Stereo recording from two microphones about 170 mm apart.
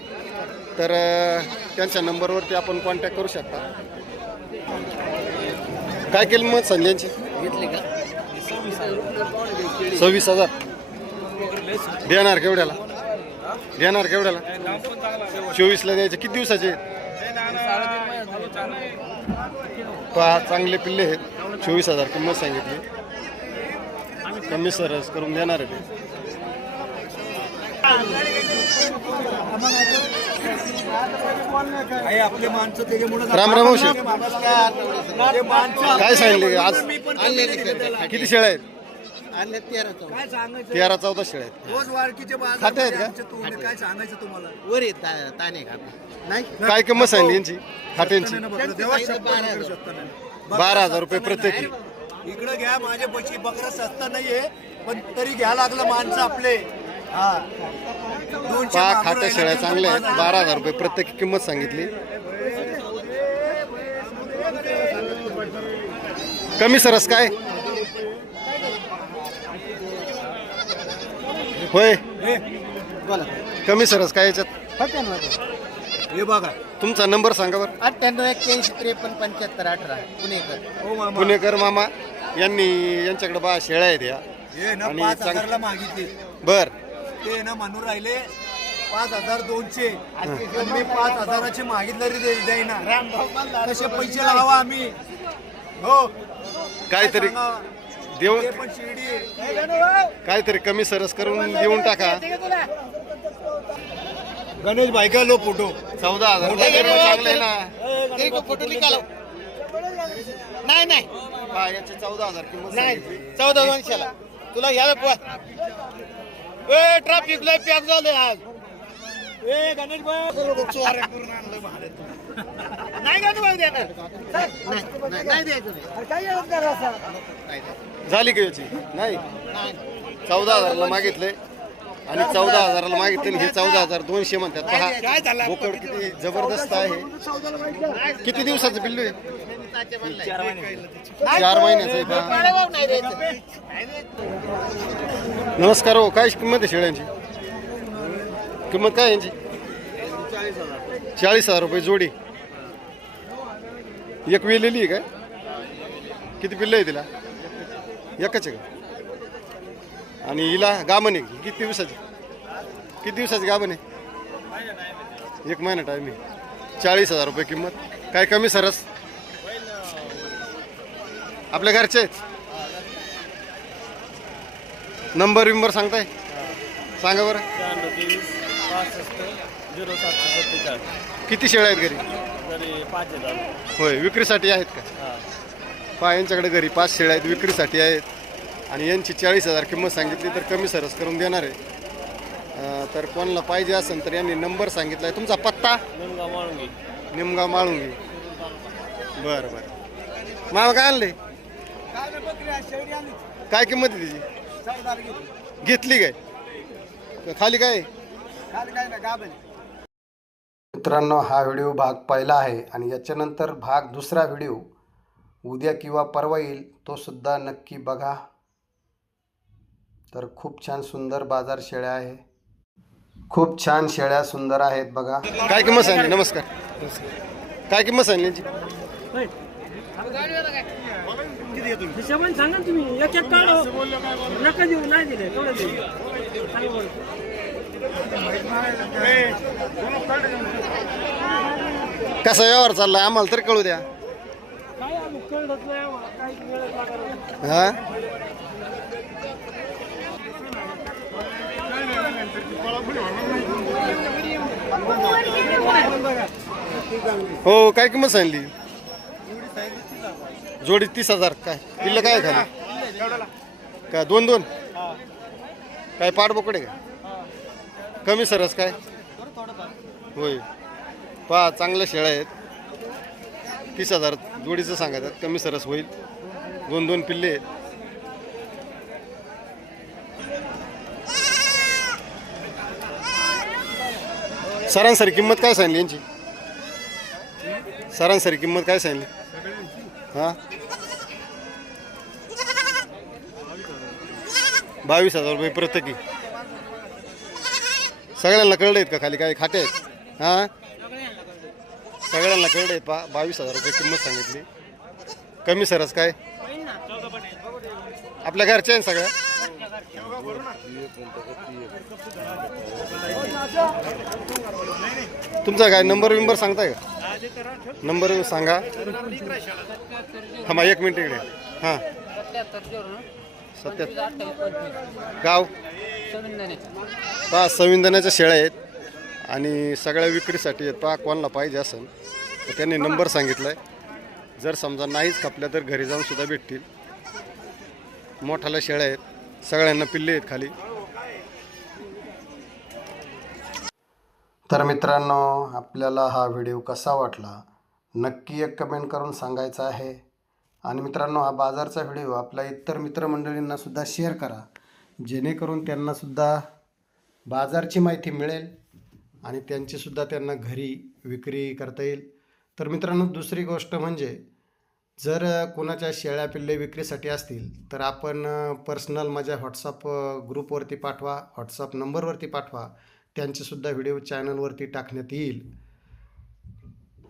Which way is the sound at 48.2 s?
70° left (ahead or behind).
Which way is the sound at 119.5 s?
45° left (ahead or behind).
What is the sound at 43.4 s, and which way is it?
A man's voice, 70° left (ahead or behind).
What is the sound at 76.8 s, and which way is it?
Speech, 10° left (ahead or behind).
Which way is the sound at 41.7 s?
70° left (ahead or behind).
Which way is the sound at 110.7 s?
65° left (ahead or behind).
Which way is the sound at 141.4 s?
5° left (ahead or behind).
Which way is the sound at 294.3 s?
25° left (ahead or behind).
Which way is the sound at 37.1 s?
80° left.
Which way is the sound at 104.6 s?
40° left (ahead or behind).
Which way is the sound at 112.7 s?
55° left (ahead or behind).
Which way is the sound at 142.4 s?
35° left (ahead or behind).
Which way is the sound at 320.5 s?
10° left (ahead or behind).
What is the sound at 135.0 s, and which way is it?
Speech, 65° left (ahead or behind).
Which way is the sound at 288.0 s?
20° left (ahead or behind).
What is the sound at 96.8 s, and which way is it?
A man's voice, 10° left (ahead or behind).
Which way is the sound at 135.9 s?
20° left (ahead or behind).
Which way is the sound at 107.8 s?
50° left (ahead or behind).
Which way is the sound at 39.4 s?
85° left.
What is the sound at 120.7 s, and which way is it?
A man's voice, 65° left (ahead or behind).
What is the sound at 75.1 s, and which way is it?
Speech, 55° left (ahead or behind).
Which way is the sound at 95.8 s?
25° left (ahead or behind).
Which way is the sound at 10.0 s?
10° left (ahead or behind).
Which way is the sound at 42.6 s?
20° left (ahead or behind).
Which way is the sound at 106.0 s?
10° left (ahead or behind).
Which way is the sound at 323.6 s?
5° left (ahead or behind).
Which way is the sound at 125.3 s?
35° left (ahead or behind).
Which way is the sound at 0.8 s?
10° left (ahead or behind).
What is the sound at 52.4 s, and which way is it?
A man's voice, 60° left (ahead or behind).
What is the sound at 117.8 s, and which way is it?
A man's voice, 60° left (ahead or behind).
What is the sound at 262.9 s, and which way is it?
A man's voice, 55° left (ahead or behind).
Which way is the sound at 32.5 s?
65° left (ahead or behind).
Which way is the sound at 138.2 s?
30° left (ahead or behind).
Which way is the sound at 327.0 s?
25° left (ahead or behind).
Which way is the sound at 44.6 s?
85° left.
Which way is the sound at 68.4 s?
25° right (ahead or behind).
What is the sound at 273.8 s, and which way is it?
A man's voice, 5° left (ahead or behind).